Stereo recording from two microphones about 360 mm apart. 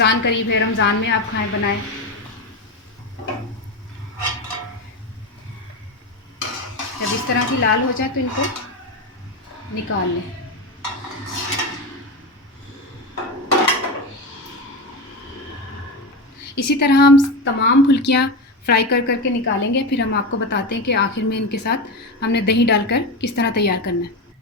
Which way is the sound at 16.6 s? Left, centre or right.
Left.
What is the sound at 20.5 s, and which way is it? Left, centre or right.
A woman's voice, left.